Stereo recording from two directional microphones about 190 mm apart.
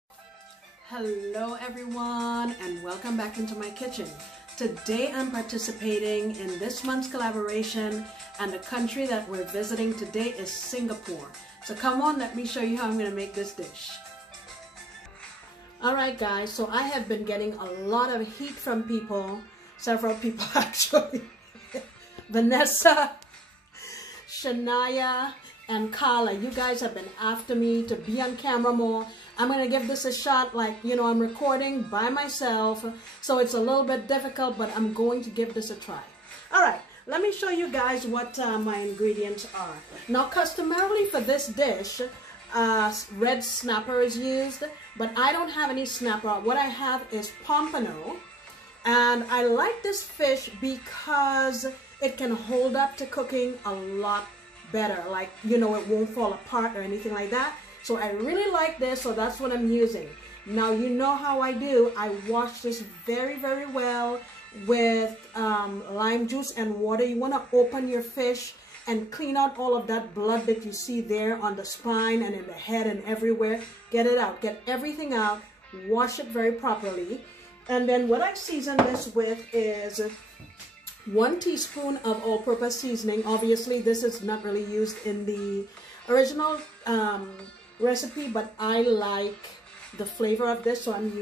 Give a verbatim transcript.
Hello everyone and welcome back into my kitchen. Today I'm participating in this month's collaboration, and the country that we're visiting today is Singapore. So come on, let me show you how I'm going to make this dish. Alright guys, so I have been getting a lot of heat from people, several people actually. Vanessa, Shania, and Carla, you guys have been after me to be on camera more. I'm going to give this a shot, like, you know, I'm recording by myself, so it's a little bit difficult, but I'm going to give this a try. Alright, let me show you guys what uh, my ingredients are. Now, customarily for this dish, uh, red snapper is used, but I don't have any snapper. What I have is pompano, and I like this fish because it can hold up to cooking a lot better, like, you know, it won't fall apart or anything like that. So I really like this, so that's what I'm using. Now, you know how I do. I wash this very, very well with um, lime juice and water. You want to open your fish and clean out all of that blood that you see there on the spine and in the head and everywhere. Get it out. Get everything out. Wash it very properly. And then what I season this with is one teaspoon of all-purpose seasoning. Obviously, this is not really used in the original um, recipe, but I like the flavor of this, so I'm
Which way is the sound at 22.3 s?
15° left (ahead or behind).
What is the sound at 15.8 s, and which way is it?
A woman's voice, 20° left (ahead or behind).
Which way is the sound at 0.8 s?
5° left (ahead or behind).